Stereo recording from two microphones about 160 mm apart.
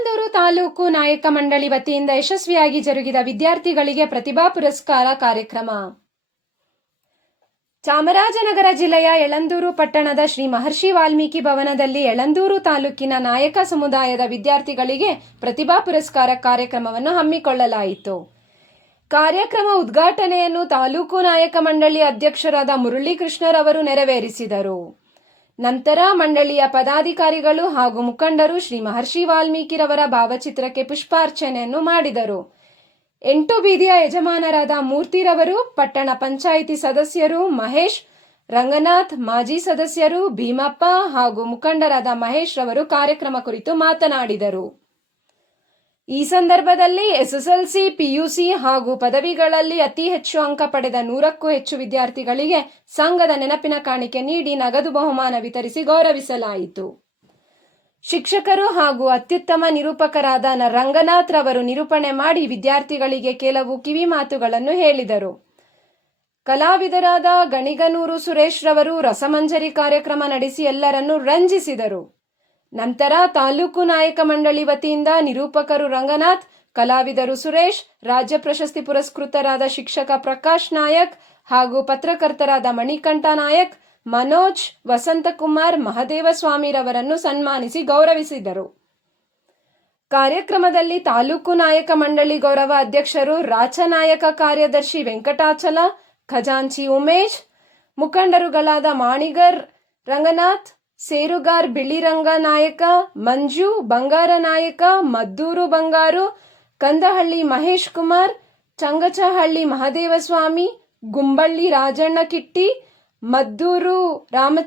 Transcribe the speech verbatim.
ಯಳಂದೂರು ತಾಲೂಕು ನಾಯಕ ಮಂಡಳಿ ವತಿಯಿಂದ ಯಶಸ್ವಿಯಾಗಿ ಜರುಗಿದ ವಿದ್ಯಾರ್ಥಿಗಳಿಗೆ ಪ್ರತಿಭಾ ಪುರಸ್ಕಾರ ಕಾರ್ಯಕ್ರಮ. ಚಾಮರಾಜನಗರ ಜಿಲ್ಲೆಯ ಯಳಂದೂರು ಪಟ್ಟಣದ ಶ್ರೀ ಮಹರ್ಷಿ ವಾಲ್ಮೀಕಿ ಭವನದಲ್ಲಿ ಯಳಂದೂರು ತಾಲೂಕಿನ ನಾಯಕ ಸಮುದಾಯದ ವಿದ್ಯಾರ್ಥಿಗಳಿಗೆ ಪ್ರತಿಭಾ ಪುರಸ್ಕಾರ ಕಾರ್ಯಕ್ರಮವನ್ನು ಹಮ್ಮಿಕೊಳ್ಳಲಾಯಿತು. ಕಾರ್ಯಕ್ರಮ ಉದ್ಘಾಟನೆಯನ್ನು ತಾಲೂಕು ನಾಯಕ ಮಂಡಳಿ ಅಧ್ಯಕ್ಷರಾದ ಮುರಳೀಕೃಷ್ಣರವರು ನೆರವೇರಿಸಿದರು. ನಂತರ ಮಂಡಳಿಯ ಪದಾಧಿಕಾರಿಗಳು ಹಾಗೂ ಮುಖಂಡರು ಶ್ರೀ ಮಹರ್ಷಿ ವಾಲ್ಮೀಕಿರವರ ಭಾವಚಿತ್ರಕ್ಕೆ ಪುಷ್ಪಾರ್ಚನೆಯನ್ನು ಮಾಡಿದರು. ಎಂಟು ಬೀದಿಯ ಯಜಮಾನರಾದ ಮೂರ್ತಿರವರು, ಪಟ್ಟಣ ಪಂಚಾಯಿತಿ ಸದಸ್ಯರು ಮಹೇಶ್, ರಂಗನಾಥ್, ಮಾಜಿ ಸದಸ್ಯರು ಭೀಮಪ್ಪ ಹಾಗೂ ಮುಖಂಡರಾದ ಮಹೇಶ್ ರವರು ಕಾರ್ಯಕ್ರಮ ಕುರಿತು ಮಾತನಾಡಿದರು. ಈ ಸಂದರ್ಭದಲ್ಲಿ ಎಸ್ಎಸ್ಎಲ್ಸಿ, ಪಿಯುಸಿ ಹಾಗೂ ಪದವಿಗಳಲ್ಲಿ ಅತಿ ಹೆಚ್ಚು ಅಂಕ ಪಡೆದ ನೂರಕ್ಕೂ ಹೆಚ್ಚು ವಿದ್ಯಾರ್ಥಿಗಳಿಗೆ ಸಂಘದ ನೆನಪಿನ ಕಾಣಿಕೆ ನೀಡಿ ನಗದು ಬಹುಮಾನ ವಿತರಿಸಿ ಗೌರವಿಸಲಾಯಿತು. ಶಿಕ್ಷಕರು ಹಾಗೂ ಅತ್ಯುತ್ತಮ ನಿರೂಪಕರಾದ ರಂಗನಾಥ್ ರವರು ನಿರೂಪಣೆ ಮಾಡಿ ವಿದ್ಯಾರ್ಥಿಗಳಿಗೆ ಕೆಲವು ಕಿವಿ ಮಾತುಗಳನ್ನು ಹೇಳಿದರು. ಕಲಾವಿದರಾದ ಗಣಿಗನೂರು ಸುರೇಶ್ ರವರು ರಸಮಂಜರಿ ಕಾರ್ಯಕ್ರಮ ನಡೆಸಿ ಎಲ್ಲರನ್ನೂ ರಂಜಿಸಿದರು. ನಂತರ ತಾಲೂಕು ನಾಯಕ ಮಂಡಳಿ ವತಿಯಿಂದ ನಿರೂಪಕರು ರಂಗನಾಥ್, ಕಲಾವಿದರು ಸುರೇಶ್, ರಾಜ್ಯ ಪ್ರಶಸ್ತಿ ಪುರಸ್ಕೃತರಾದ ಶಿಕ್ಷಕ ಪ್ರಕಾಶ್ ನಾಯಕ್ ಹಾಗೂ ಪತ್ರಕರ್ತರಾದ ಮಣಿಕಂಠ ನಾಯಕ್, ಮನೋಜ್, ವಸಂತಕುಮಾರ್, ಮಹದೇವಸ್ವಾಮಿರವರನ್ನು ಸನ್ಮಾನಿಸಿ ಗೌರವಿಸಿದರು. ಕಾರ್ಯಕ್ರಮದಲ್ಲಿ ತಾಲೂಕು ನಾಯಕ ಮಂಡಳಿ ಗೌರವ ಅಧ್ಯಕ್ಷರು ರಾಚನಾಯಕ, ಕಾರ್ಯದರ್ಶಿ ವೆಂಕಟಾಚಲ, ಖಜಾಂಚಿ ಉಮೇಶ್, ಮುಖಂಡರುಗಳಾದ ಮಾಣಿಗರ್ ರಂಗನಾಥ್, ಸೇರುಗಾರ್ ಬಿಳಿರಂಗ ನಾಯಕ, ಮಂಜು ಬಂಗಾರ ನಾಯಕ, ಮದ್ದೂರು ಬಂಗಾರು, ಕಂದಹಳ್ಳಿ ಮಹೇಶ್ ಕುಮಾರ್, ಚಂಗಚಹಳ್ಳಿ ಮಹದೇವಸ್ವಾಮಿ, ಗುಂಬಳ್ಳಿ ರಾಜಣ್ಣ ಕಿಟ್ಟಿ, ಮದ್ದೂರು ರಾಮ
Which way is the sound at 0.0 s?
20° right (ahead or behind).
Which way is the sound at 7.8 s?
15° right (ahead or behind).